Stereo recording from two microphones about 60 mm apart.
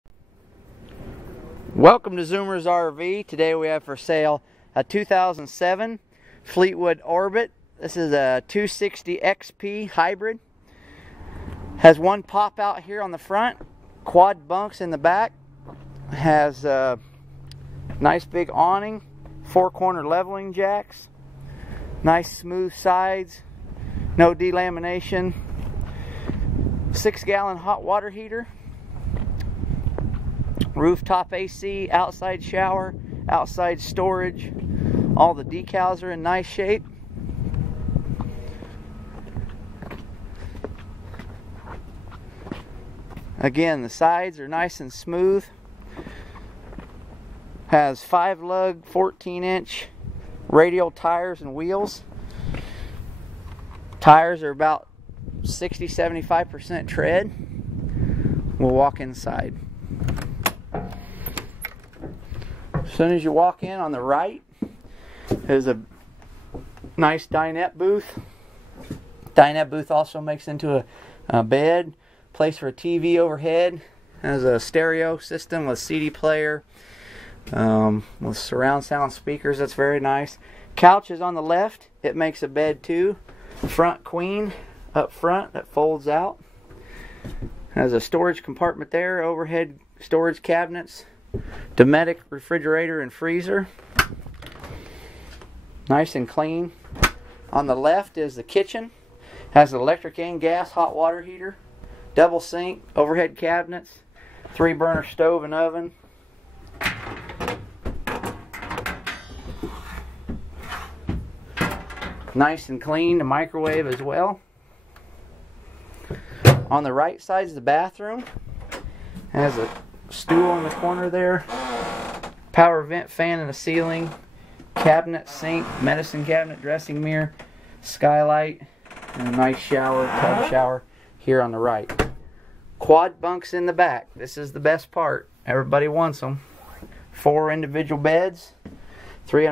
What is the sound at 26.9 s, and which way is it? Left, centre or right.
Speech, centre.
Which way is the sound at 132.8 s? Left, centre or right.
Left.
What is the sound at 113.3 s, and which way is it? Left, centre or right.
Speech, centre.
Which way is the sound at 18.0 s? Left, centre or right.
Centre.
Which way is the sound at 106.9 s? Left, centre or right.
Centre.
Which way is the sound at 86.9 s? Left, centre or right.
Centre.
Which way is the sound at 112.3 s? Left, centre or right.
Centre.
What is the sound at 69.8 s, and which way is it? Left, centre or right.
Speech, centre.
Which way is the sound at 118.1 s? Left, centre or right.
Left.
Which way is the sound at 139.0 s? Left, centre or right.
Centre.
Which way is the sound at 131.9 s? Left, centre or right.
Centre.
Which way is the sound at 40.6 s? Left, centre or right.
Right.